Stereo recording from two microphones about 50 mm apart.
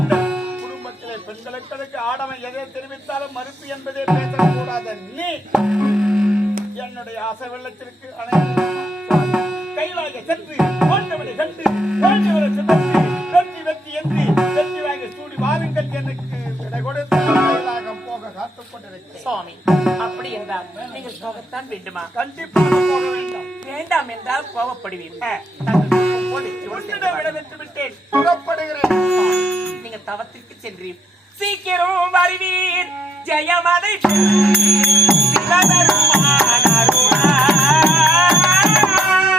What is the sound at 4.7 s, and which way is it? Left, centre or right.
Music, left.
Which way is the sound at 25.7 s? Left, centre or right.
Centre.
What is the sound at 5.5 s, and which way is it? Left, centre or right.
Music, centre.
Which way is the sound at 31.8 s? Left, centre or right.
Right.